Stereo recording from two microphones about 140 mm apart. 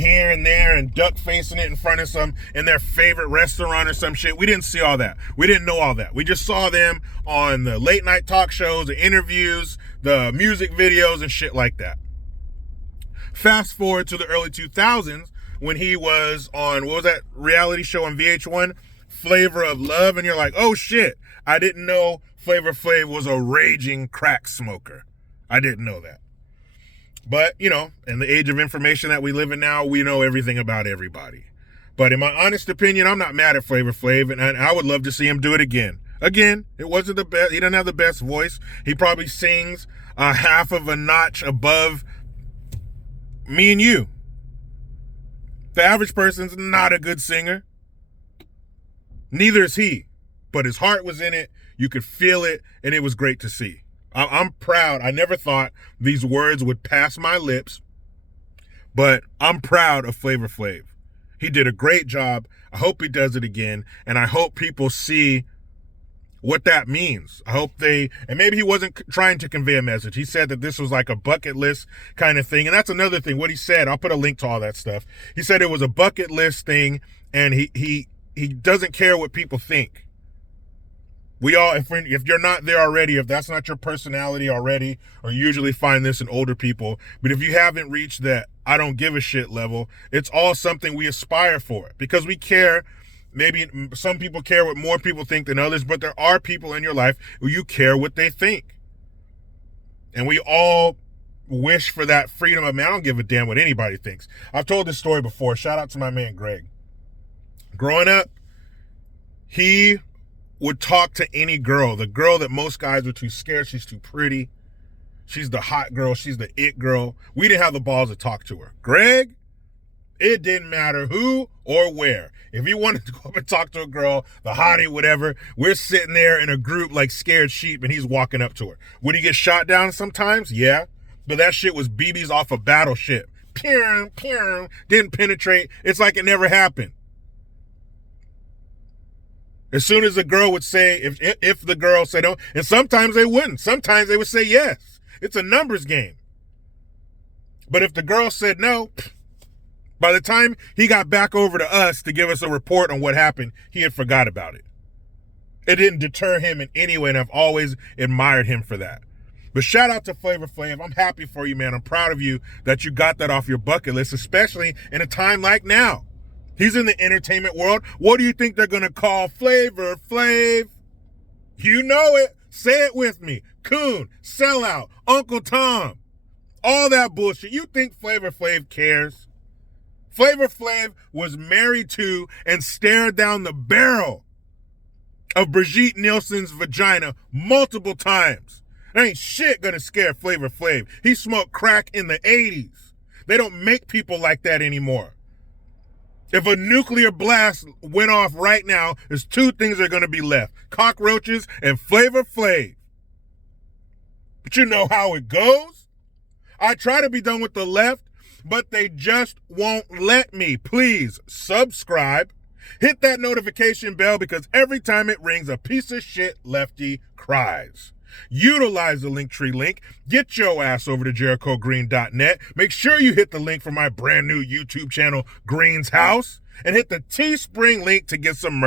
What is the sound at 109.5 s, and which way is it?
Speech, 25° left (ahead or behind).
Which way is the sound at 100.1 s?
30° left (ahead or behind).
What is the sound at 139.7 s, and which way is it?
Speech, 25° left (ahead or behind).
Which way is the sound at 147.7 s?
30° left (ahead or behind).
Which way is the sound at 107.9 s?
30° left (ahead or behind).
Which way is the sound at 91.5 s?
25° left (ahead or behind).